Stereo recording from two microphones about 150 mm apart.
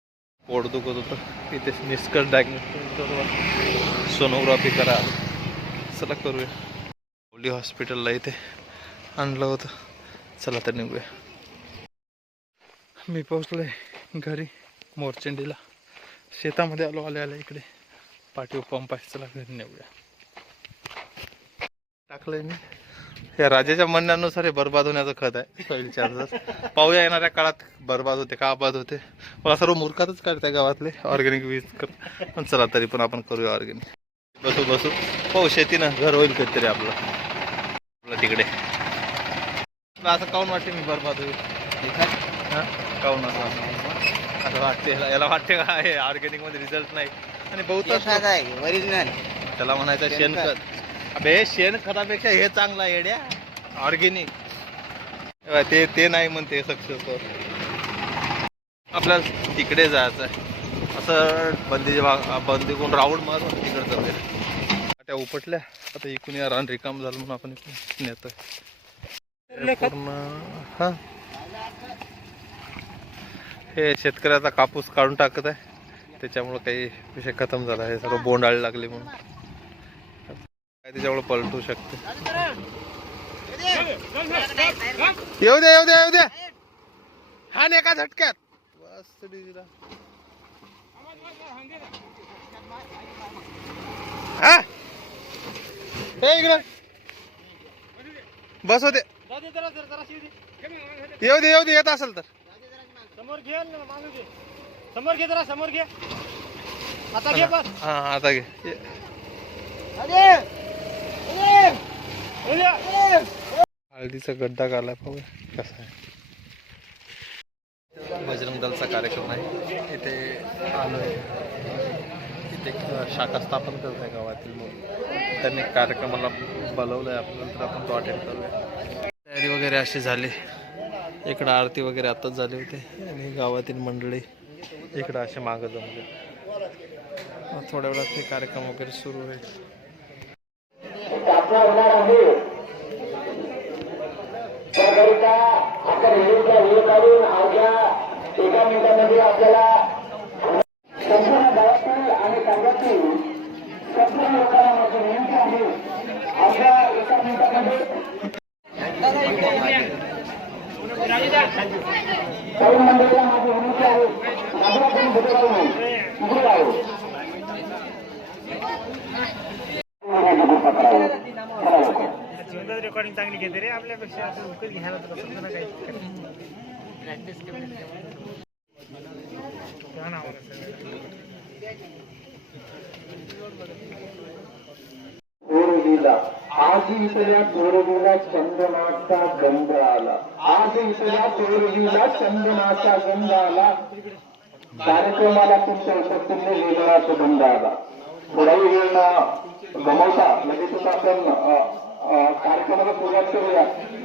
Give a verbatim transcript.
पोट दुखत होतं, इथे निष्कर्ष डायग्नोस्टिक सोनोग्राफी करा, चला करूया. ओली हॉस्पिटलला इथे आणलं होतं, चला तर निघूया. मी पोहोचलोय घरी मोरचेंडीला, शेतामध्ये आलो आले आले इकडे पाठीवर पंप आहे, चला घरी निघूया. टाकलंय मी या राजाच्या म्हणण्यानुसार हे बर्बाद होण्याचं खत आहे सॉइल चार्जर. पाऊया येणाऱ्या काळात बर्बाद होते का आबाद होते, मला सर्व मूर्खातच काढताय गावातले ऑर्गॅनिक वीज कर, पण चला तरी पण आपण करूया ऑर्गॅनिक. बसू बसू पाहू, शेतीनं घर होईल कधीतरी आपलं आपलं तिकडे. असं काऊन वाटते मी बर्बाद होईल, हां काऊन असं असं वाटते, याला वाटते का हे ऑर्गॅनिक मध्ये रिझल्ट नाही. आणि बहुत ओरिजिनल त्याला म्हणायचं शेणखत. अबे शेण खतापेक्षा हे चांगला येड्या ऑर्गॅनिक, ते ते नाही म्हणते सक्सेस होत. आपल्याला तिकडे जायचं आहे, असं बंदी बंदी कोण राऊंड मारून तिकडे जाते. त्या उपटल्या आता इकून या रान रिकाम झालं म्हणून आपण इकडे नेतोय पूर्ण. हा हे शेतकऱ्याचा कापूस काढून टाकत आहे, त्याच्यामुळं काही विषय खतम झाला आहे, सर्व बोंडाळी लागली म्हणून त्याच्यामुळे पलटू शकते. येऊ द्या येऊ द्या येऊ द्या, हा नाही एका झटक्यात बस. हा बस होते, येऊ दे येऊ दे, येत असेल तर समोर घे, समोर घे जरा समोर घे. आता घे बस, हा आता घे. हळदीचा गड्डा घालाय पाहूया कसा आहे. बजरंग दलचा कार्यक्रम आहे, इथे आलोय. इथे शाखा स्थापन करत आहे गावातील म्हणून त्यांनी कार्यक्रमाला बोलवलंय आपल्याला, तर आपण तो अटेंड करूया. तयारी वगैरे अशी झाली, इकडं आरती वगैरे आताच झाली होती आणि गावातील मंडळी इकडं असे मागं जमले. थोड्या वेळात हे कार्यक्रम वगैरे सुरू होईल. रेकॉर्डिंग चांगली घेते रे आपल्यापेक्षा, घ्यायला आज इथल्या चोरगीला चंदनाचा गंध आला, आज इथल्या चोरगीला चंदनाचा गंध आला. कार्यक्रमाला तुमच्या उपस्थितीने वेगळाच गंध आला. थोडाही वेळ गमवता लगेच आपण कार्यक्रमाला सुरुवात करूया.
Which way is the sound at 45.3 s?
10° right (ahead or behind).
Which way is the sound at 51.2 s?
5° right (ahead or behind).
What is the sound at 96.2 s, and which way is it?
Speech, 40° left (ahead or behind).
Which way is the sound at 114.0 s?
10° left (ahead or behind).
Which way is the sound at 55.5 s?
10° right (ahead or behind).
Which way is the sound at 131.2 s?
50° right (ahead or behind).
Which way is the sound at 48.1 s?
20° left (ahead or behind).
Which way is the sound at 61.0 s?
10° left (ahead or behind).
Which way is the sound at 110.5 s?
55° right (ahead or behind).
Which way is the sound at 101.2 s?
25° left (ahead or behind).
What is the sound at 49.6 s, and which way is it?
Speech, 25° right (ahead or behind).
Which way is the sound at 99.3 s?
40° right (ahead or behind).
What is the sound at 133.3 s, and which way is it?
Speech, 35° left (ahead or behind).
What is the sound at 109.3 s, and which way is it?
Vehicle, 50° right (ahead or behind).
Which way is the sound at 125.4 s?
20° right (ahead or behind).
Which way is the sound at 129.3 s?
5° left (ahead or behind).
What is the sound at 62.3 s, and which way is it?
Speech, centre (ahead or behind).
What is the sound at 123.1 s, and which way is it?
A man's voice, 10° right (ahead or behind).